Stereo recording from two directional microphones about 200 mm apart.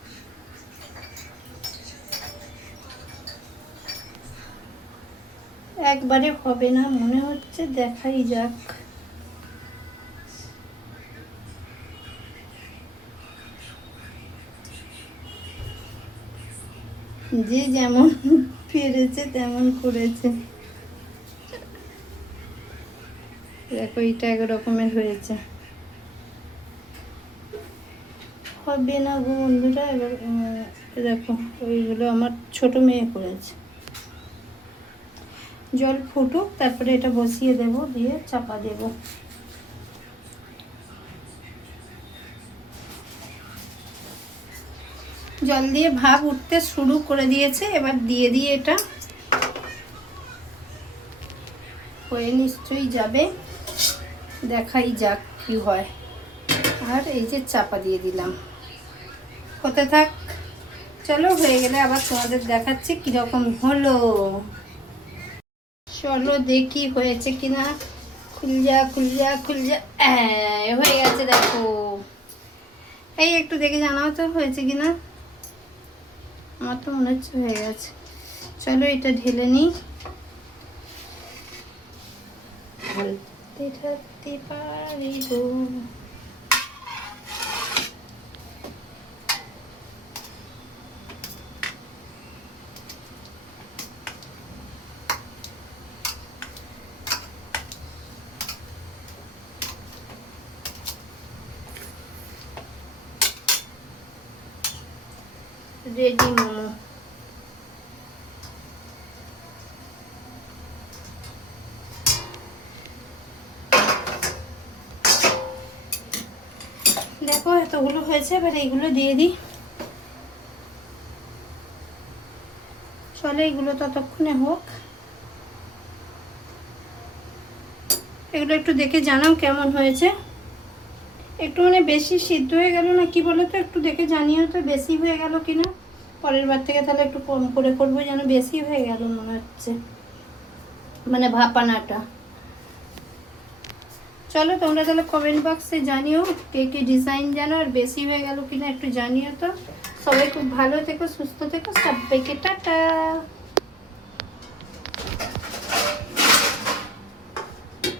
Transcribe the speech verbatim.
একবারে হবে না মনে হচ্ছে, দেখাই যাক। যে যেমন পেরেছে তেমন করেছে। দেখো এটা এক রকমের হয়েছে, হবে না গো বন্ধুরা। এবার দেখো ওইগুলো আমার ছোট মেয়ে করেছে। জল ফুটুক, তারপরে এটা বসিয়ে দেব, দিয়ে চাপা দেব। জল দিয়ে ভাপ উঠতে শুরু করে দিয়েছে, এবার দিয়ে দিয়ে এটা হয়ে নিশ্চয়ই যাবে, দেখাই যাক কি হয়। আর এই যে চাপা দিয়ে দিলাম, হতে থাক। চলো হয়ে গেলে আবার তোমাদের দেখাচ্ছি কীরকম হলো। চলো দেখি হয়েছে কিনা। খুলজা খুলজা খুলজা হয়ে গেছে দেখো। এই একটু দেখে জানাও তো হয়েছে কিনা। আমার তো মনে হচ্ছে হয়ে গেছে। চলো এটা ঢেলে নিই। ঢালতে ঢালতে পারিব। রেডি মোমো। দেখো এতগুলো হয়েছে, এবার এইগুলো দিয়ে দিই। চলে এইগুলো ততক্ষণে হোক। এগুলো একটু দেখে জানাও কেমন হয়েছে। একটু মানে বেশি সিদ্ধ হয়ে গেল না কি বলো তো, একটু দেখে জানিও তো বেশি হয়ে গেল কিনা। পরের বার থেকে তাহলে একটু কম করে করবো, যেন বেশি হয়ে গেল মনে হচ্ছে, মানে ভাপানাটা। চলো তোমরা তাহলে কমেন্ট বক্সে জানিও কে কে ডিজাইন জানো, আর বেশি হয়ে গেল কিনা একটু জানিও তো। সবাই খুব ভালো থেকো, সুস্থ থেকো, সবাইকে টাটা।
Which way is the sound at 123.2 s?
10° left (ahead or behind).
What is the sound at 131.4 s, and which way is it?
A woman's voice, centre (ahead or behind).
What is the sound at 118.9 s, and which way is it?
Speech, 25° left (ahead or behind).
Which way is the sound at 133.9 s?
10° left (ahead or behind).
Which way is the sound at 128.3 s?
Centre (ahead or behind).